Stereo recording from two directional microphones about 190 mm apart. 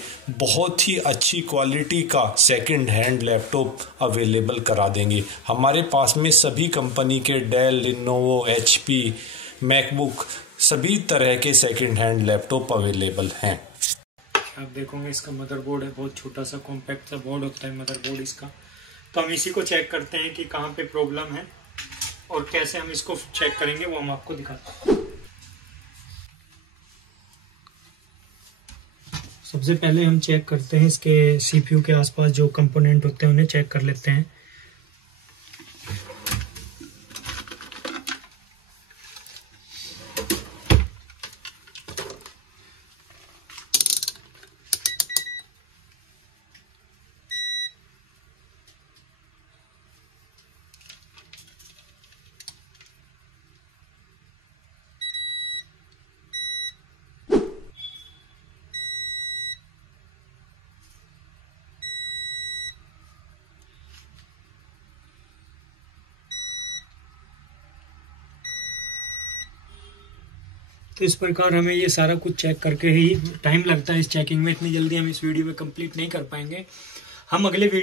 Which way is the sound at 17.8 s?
25° right (ahead or behind).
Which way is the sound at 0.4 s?
35° right (ahead or behind).